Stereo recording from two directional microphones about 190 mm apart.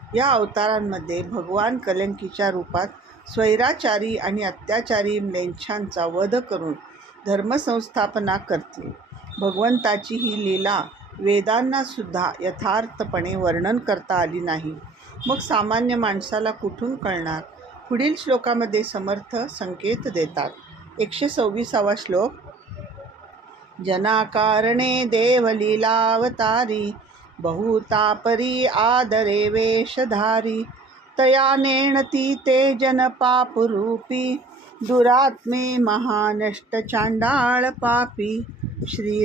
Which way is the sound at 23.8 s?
25° right (ahead or behind).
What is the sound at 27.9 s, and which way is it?
Mantra, 25° right (ahead or behind).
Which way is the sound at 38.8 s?
5° right (ahead or behind).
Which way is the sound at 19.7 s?
30° right (ahead or behind).